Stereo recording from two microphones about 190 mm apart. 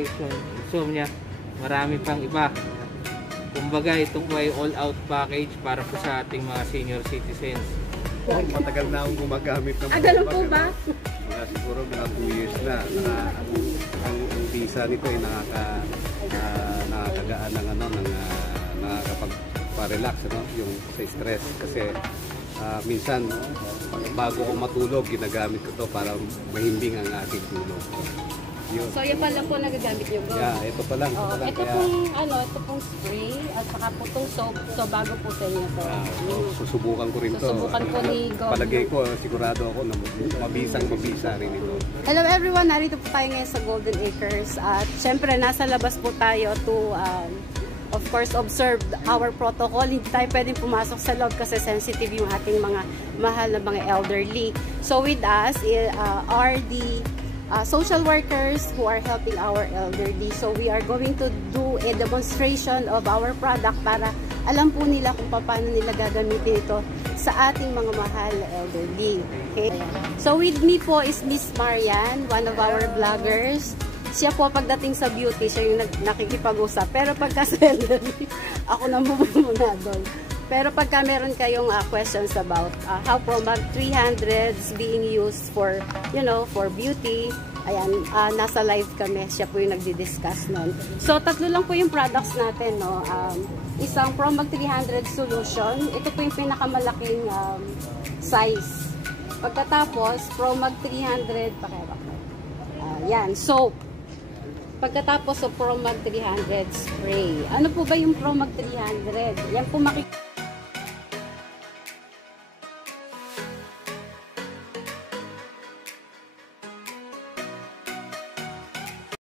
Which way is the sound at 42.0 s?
15° right (ahead or behind).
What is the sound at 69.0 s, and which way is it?
A woman's voice, 15° right (ahead or behind).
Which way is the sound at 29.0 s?
50° right (ahead or behind).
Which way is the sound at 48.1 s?
10° right (ahead or behind).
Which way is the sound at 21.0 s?
10° left (ahead or behind).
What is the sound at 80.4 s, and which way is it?
Speech, 15° right (ahead or behind).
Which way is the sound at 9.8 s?
60° right (ahead or behind).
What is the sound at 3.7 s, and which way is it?
Speech, centre (ahead or behind).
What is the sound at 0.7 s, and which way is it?
Speech, 5° right (ahead or behind).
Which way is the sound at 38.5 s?
10° left (ahead or behind).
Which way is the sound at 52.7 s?
10° right (ahead or behind).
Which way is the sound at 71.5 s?
15° right (ahead or behind).